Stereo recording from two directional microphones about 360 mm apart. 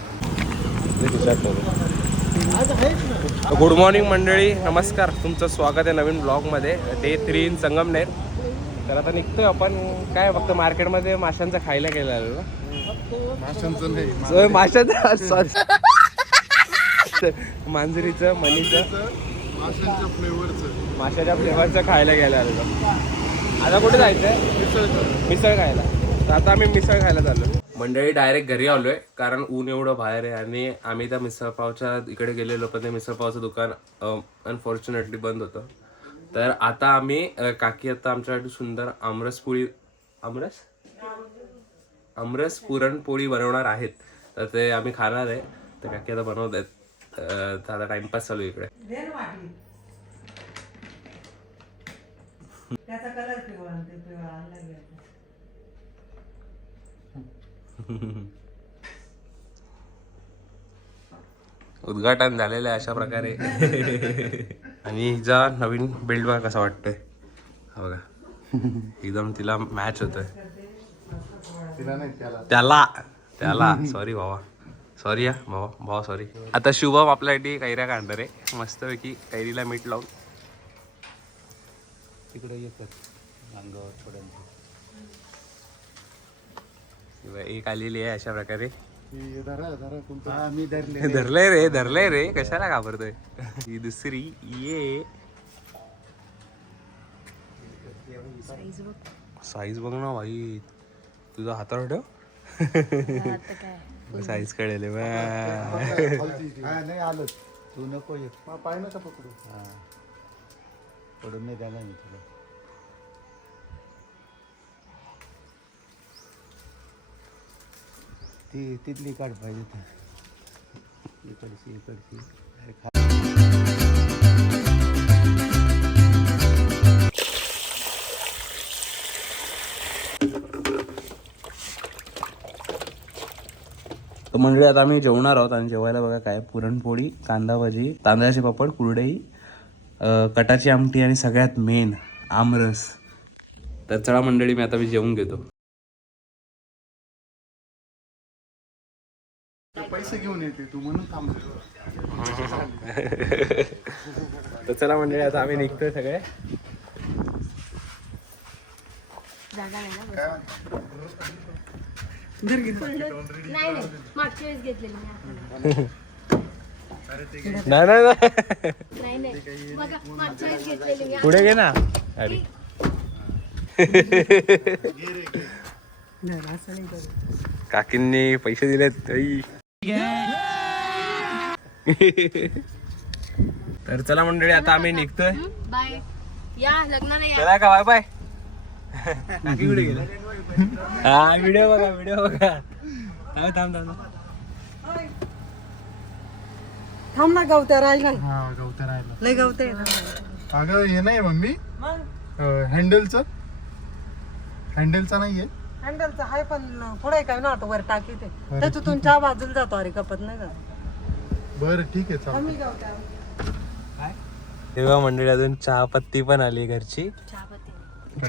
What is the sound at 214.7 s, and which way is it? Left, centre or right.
Speech, centre.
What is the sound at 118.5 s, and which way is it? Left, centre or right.
Speech, right.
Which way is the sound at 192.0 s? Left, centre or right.
Centre.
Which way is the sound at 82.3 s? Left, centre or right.
Centre.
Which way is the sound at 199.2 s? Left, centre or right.
Right.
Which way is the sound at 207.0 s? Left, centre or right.
Centre.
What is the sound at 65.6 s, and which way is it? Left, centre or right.
Speech, centre.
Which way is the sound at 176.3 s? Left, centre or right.
Left.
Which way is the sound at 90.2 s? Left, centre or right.
Right.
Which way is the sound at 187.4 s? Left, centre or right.
Centre.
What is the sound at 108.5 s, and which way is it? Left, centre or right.
Speech, centre.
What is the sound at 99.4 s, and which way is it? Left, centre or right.
Speech, centre.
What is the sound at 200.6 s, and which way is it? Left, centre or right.
Speech, left.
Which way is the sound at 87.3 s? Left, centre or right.
Centre.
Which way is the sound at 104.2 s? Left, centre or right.
Centre.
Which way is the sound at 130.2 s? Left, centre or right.
Centre.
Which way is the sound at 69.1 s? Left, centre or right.
Centre.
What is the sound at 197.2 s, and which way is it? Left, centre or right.
Speech, centre.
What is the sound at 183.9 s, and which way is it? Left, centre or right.
Speech, left.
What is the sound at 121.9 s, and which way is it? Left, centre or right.
Speech, right.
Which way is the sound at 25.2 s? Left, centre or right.
Centre.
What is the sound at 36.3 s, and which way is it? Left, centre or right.
Speech, centre.